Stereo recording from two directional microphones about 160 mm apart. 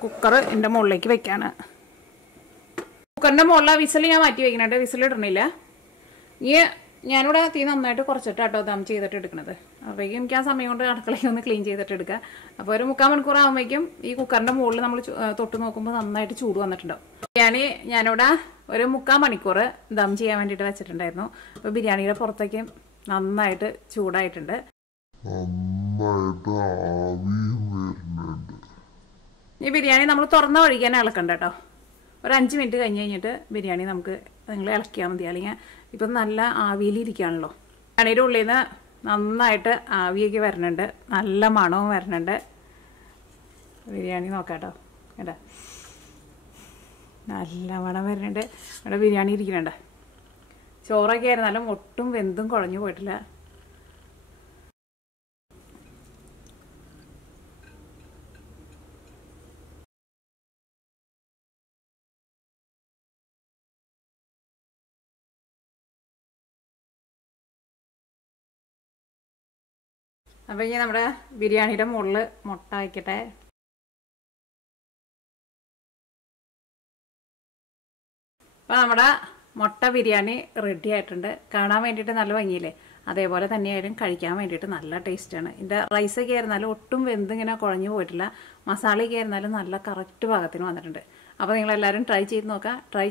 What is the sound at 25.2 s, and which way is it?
Speech, 80° left.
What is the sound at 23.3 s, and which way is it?
Speech, 30° left (ahead or behind).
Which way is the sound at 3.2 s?
30° left (ahead or behind).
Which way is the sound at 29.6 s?
30° left (ahead or behind).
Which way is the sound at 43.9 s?
20° left (ahead or behind).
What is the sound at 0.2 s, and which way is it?
Speech, 20° left (ahead or behind).